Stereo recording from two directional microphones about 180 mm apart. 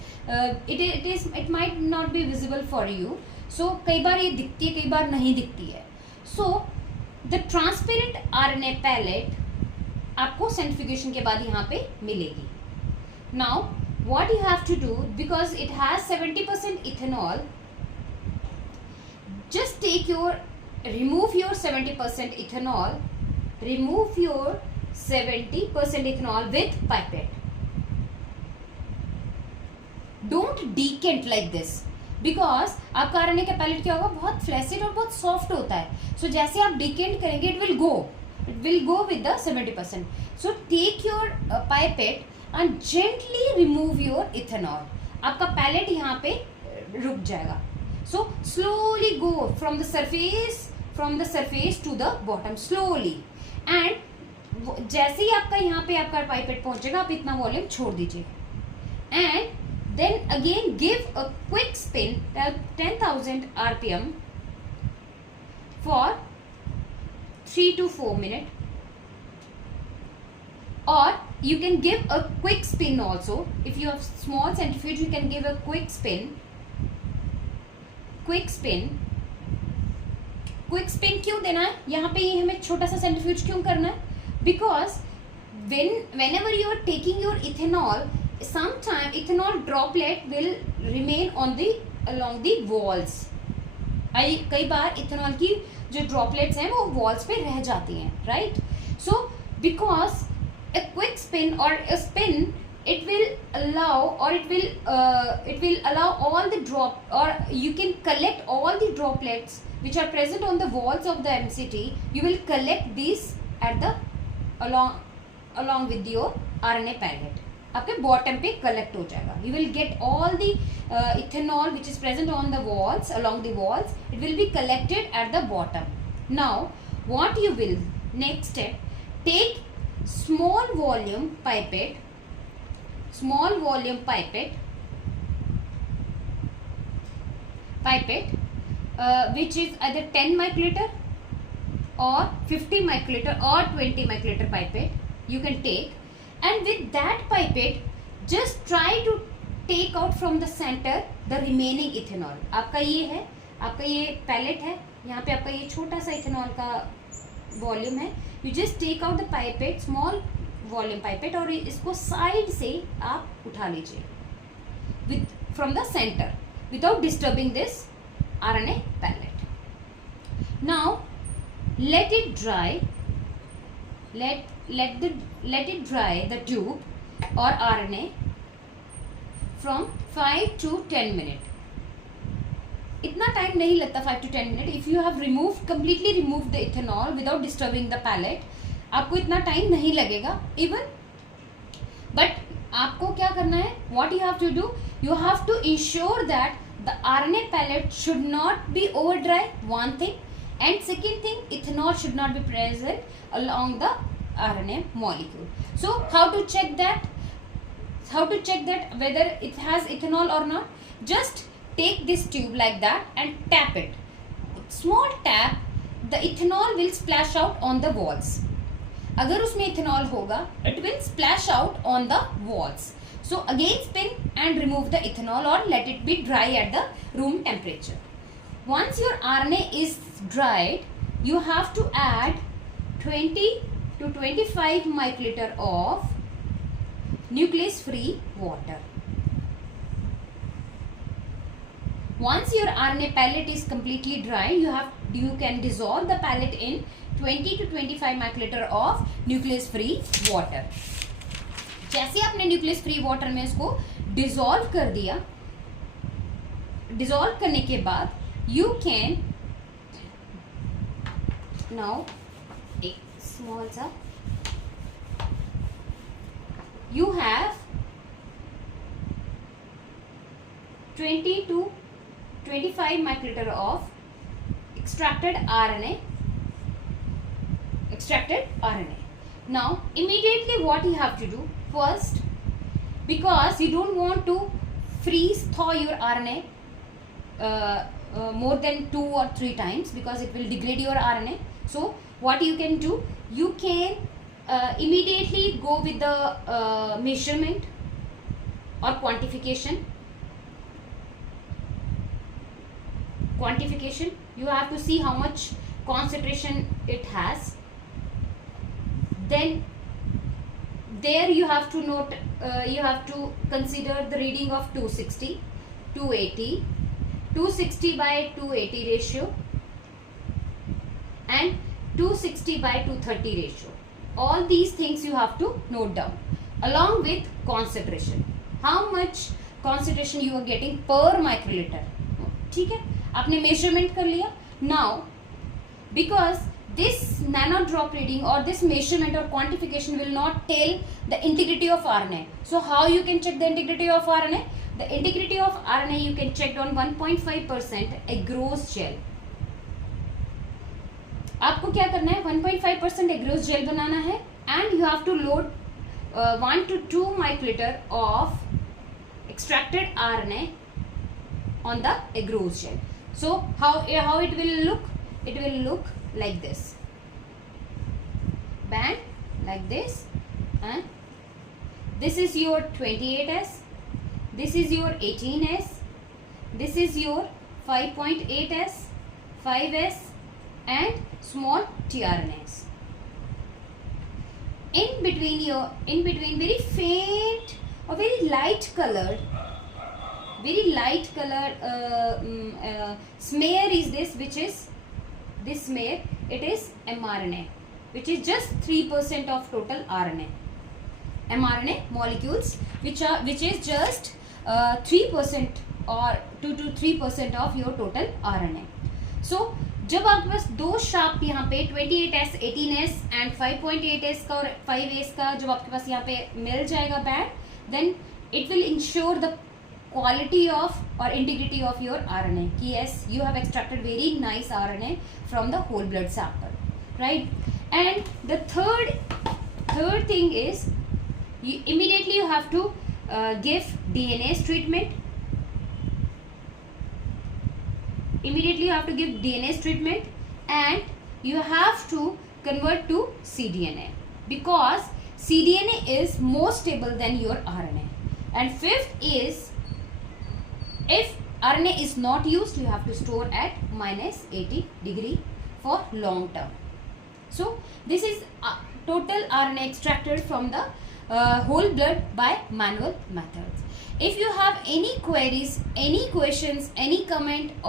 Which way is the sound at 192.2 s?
25° right (ahead or behind).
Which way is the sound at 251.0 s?
10° right (ahead or behind).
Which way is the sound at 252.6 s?
25° right (ahead or behind).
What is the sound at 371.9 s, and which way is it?
A woman's voice, 20° right (ahead or behind).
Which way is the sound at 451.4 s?
25° right (ahead or behind).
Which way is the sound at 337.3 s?
20° right (ahead or behind).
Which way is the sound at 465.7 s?
25° right (ahead or behind).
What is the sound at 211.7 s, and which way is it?
A woman's voice, 30° right (ahead or behind).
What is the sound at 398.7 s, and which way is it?
A woman's voice, 15° right (ahead or behind).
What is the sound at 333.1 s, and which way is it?
A woman's voice, 20° right (ahead or behind).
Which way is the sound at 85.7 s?
20° right (ahead or behind).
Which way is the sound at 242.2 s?
25° right (ahead or behind).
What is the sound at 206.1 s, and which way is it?
A woman's voice, 25° right (ahead or behind).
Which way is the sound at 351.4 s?
20° right (ahead or behind).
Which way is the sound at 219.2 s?
25° right (ahead or behind).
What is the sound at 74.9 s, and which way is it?
A woman's voice, 20° right (ahead or behind).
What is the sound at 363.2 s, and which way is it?
A woman's voice, 20° right (ahead or behind).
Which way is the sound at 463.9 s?
25° right (ahead or behind).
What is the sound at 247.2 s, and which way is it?
A woman's voice, 20° right (ahead or behind).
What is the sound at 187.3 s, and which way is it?
A woman's voice, 25° right (ahead or behind).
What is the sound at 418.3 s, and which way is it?
A woman's voice, 20° right (ahead or behind).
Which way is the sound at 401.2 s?
25° right (ahead or behind).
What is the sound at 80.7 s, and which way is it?
A woman's voice, 25° right (ahead or behind).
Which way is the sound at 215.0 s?
30° right (ahead or behind).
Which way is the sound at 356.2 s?
15° right (ahead or behind).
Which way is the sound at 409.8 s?
15° right (ahead or behind).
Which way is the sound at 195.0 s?
20° right (ahead or behind).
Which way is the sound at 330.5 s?
25° right (ahead or behind).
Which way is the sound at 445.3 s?
15° right (ahead or behind).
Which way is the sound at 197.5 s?
20° right (ahead or behind).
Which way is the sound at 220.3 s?
25° right (ahead or behind).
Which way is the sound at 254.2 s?
20° right (ahead or behind).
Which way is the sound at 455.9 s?
20° right (ahead or behind).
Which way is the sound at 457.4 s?
25° right (ahead or behind).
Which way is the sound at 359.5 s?
15° right (ahead or behind).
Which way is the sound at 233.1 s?
20° right (ahead or behind).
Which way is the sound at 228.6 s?
25° right (ahead or behind).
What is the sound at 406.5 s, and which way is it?
A woman's voice, 25° right (ahead or behind).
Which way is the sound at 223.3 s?
25° right (ahead or behind).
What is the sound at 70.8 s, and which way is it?
A woman's voice, 20° right (ahead or behind).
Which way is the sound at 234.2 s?
20° right (ahead or behind).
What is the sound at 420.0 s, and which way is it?
A woman's voice, 20° right (ahead or behind).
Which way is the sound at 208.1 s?
25° right (ahead or behind).